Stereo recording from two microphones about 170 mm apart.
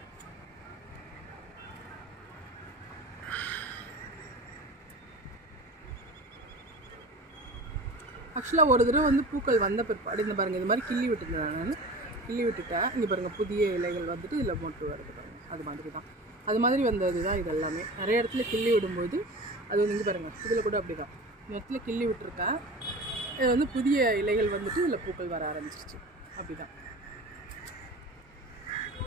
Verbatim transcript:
ஆக்சுவலாக ஒரு தடவை வந்து பூக்கள் வந்த பிற்பாடு இந்த பாருங்கள், இது மாதிரி கிள்ளி விட்டுருந்தேன் நான். கிள்ளி விட்டுட்டேன். இங்கே பாருங்கள், புதிய இலைகள் வந்துட்டு இதில் மொட்டு வருது பாருங்கள். அது மாதிரி தான், அது மாதிரி வந்தது தான் இது எல்லாமே. நிறைய இடத்துல கிள்ளி விடும்போது அது வந்து இங்கே பாருங்கள், இதில் கூட அப்படி தான். இந்த இடத்துல கிள்ளி விட்டுருக்கேன். இது வந்து புதிய இலைகள் வந்துட்டு இதில் பூக்கள் வர ஆரம்பிச்சிருச்சு. அப்படி தான்.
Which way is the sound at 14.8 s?
50° right (ahead or behind).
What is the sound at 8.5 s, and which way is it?
Speech, 45° right (ahead or behind).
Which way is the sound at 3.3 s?
10° left (ahead or behind).